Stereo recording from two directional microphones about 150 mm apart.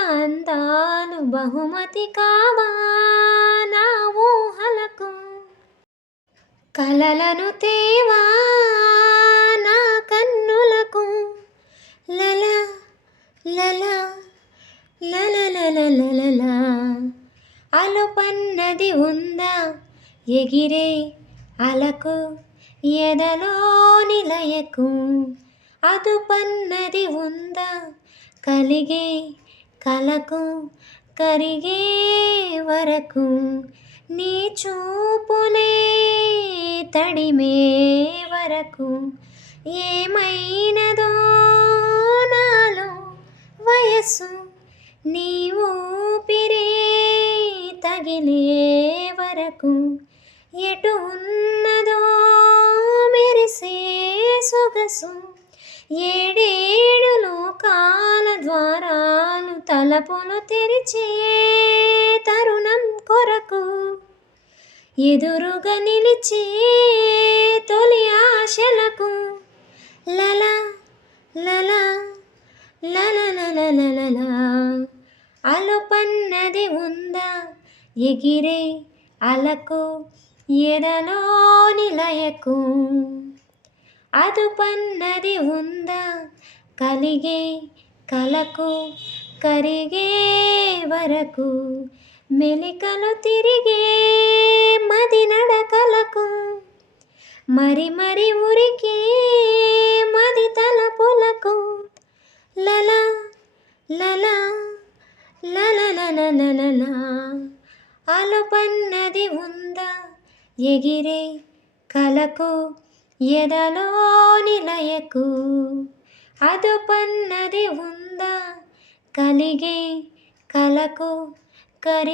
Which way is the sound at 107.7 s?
45° left (ahead or behind).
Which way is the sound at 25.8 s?
55° left (ahead or behind).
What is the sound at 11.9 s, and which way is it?
Child singing, 30° left (ahead or behind).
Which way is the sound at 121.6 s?
35° left (ahead or behind).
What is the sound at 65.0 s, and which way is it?
Female singing, 40° left (ahead or behind).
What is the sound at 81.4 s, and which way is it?
Music, 35° left (ahead or behind).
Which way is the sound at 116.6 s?
55° left (ahead or behind).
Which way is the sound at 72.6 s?
30° left (ahead or behind).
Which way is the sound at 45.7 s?
35° left (ahead or behind).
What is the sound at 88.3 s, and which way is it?
Child singing, 50° left (ahead or behind).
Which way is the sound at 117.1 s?
40° left (ahead or behind).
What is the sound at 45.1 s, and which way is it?
Child singing, 50° left (ahead or behind).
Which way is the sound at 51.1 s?
30° left (ahead or behind).